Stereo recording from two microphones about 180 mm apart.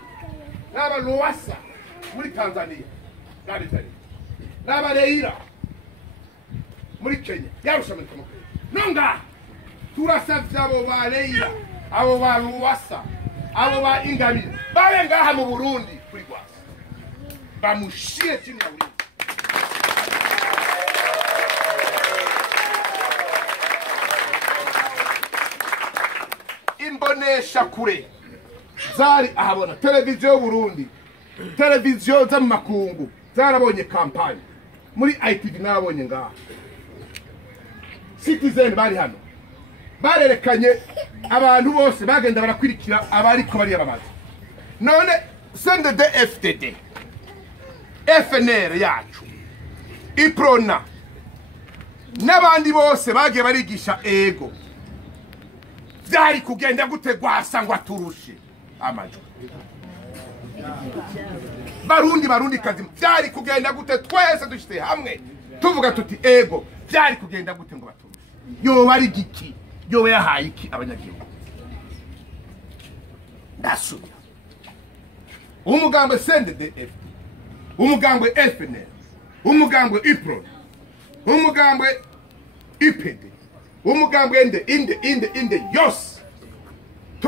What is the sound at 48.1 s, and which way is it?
Speech, centre (ahead or behind).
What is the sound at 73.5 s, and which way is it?
Speech, 20° left (ahead or behind).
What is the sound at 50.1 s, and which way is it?
Speech, 5° right (ahead or behind).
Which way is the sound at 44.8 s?
45° left (ahead or behind).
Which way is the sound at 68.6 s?
15° right (ahead or behind).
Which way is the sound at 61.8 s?
10° right (ahead or behind).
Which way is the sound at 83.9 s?
50° left (ahead or behind).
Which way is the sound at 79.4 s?
60° left (ahead or behind).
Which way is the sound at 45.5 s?
20° left (ahead or behind).